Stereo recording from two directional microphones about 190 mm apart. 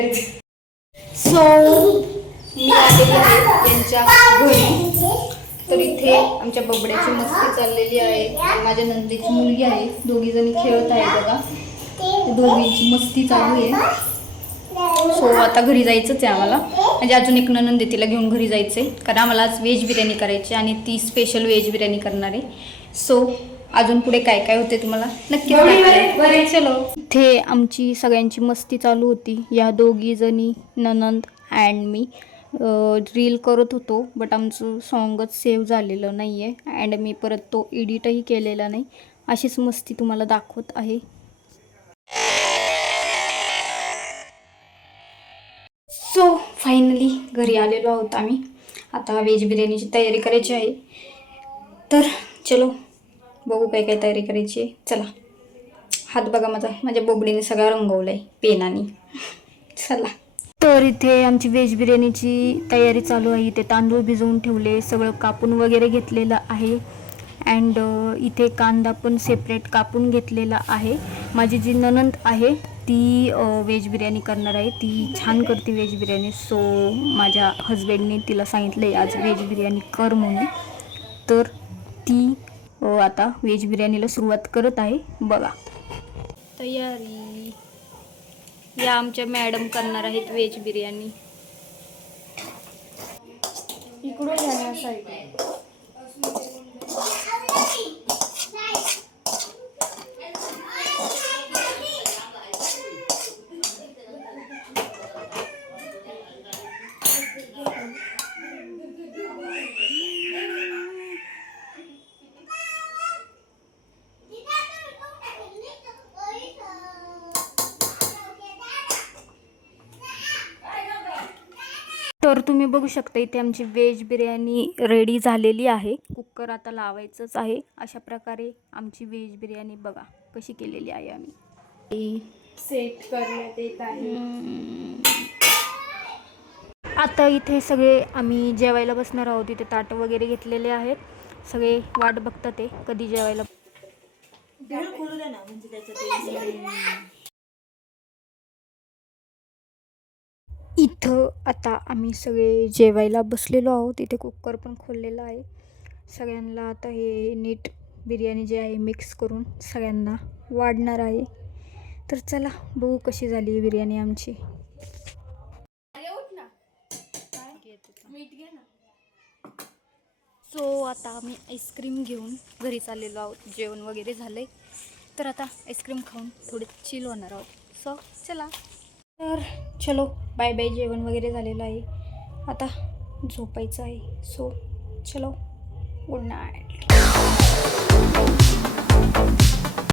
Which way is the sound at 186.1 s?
Centre (ahead or behind).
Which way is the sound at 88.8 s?
10° left (ahead or behind).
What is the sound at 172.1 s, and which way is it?
A woman's voice, 5° left (ahead or behind).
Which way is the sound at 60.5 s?
50° left (ahead or behind).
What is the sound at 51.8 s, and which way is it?
Speech, centre (ahead or behind).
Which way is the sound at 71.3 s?
50° left (ahead or behind).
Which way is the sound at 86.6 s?
20° left (ahead or behind).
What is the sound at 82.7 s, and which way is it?
A woman's voice, 50° left (ahead or behind).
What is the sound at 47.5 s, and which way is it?
Speech, 5° left (ahead or behind).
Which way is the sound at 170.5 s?
5° left (ahead or behind).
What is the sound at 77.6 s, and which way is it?
A woman's voice, 40° left (ahead or behind).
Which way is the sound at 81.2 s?
55° left (ahead or behind).